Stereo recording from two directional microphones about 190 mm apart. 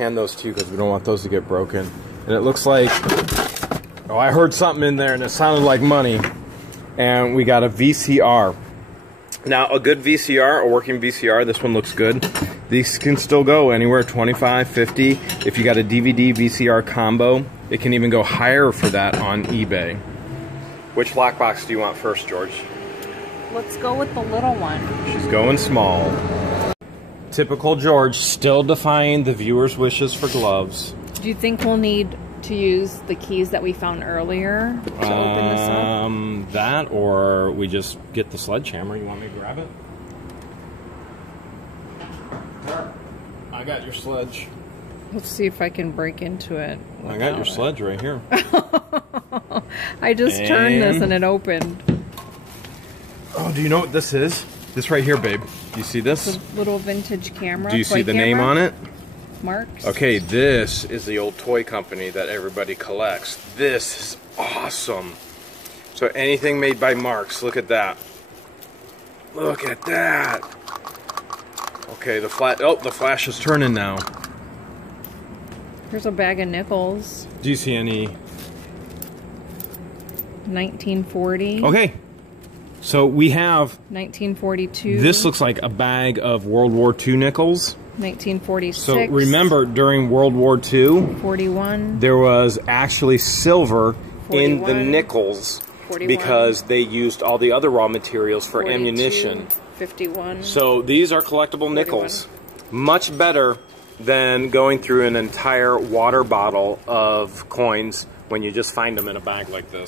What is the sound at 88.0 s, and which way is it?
Speech, 45° left (ahead or behind).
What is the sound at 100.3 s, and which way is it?
Speech, 30° right (ahead or behind).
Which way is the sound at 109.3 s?
30° right (ahead or behind).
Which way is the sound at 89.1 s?
30° right (ahead or behind).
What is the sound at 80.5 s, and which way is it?
A woman's voice, 45° left (ahead or behind).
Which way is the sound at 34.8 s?
30° right (ahead or behind).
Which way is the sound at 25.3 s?
15° right (ahead or behind).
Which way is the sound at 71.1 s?
20° right (ahead or behind).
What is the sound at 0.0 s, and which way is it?
Speech, 20° right (ahead or behind).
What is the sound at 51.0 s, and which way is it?
Speech, 55° left (ahead or behind).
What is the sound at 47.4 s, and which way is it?
Speech, 30° right (ahead or behind).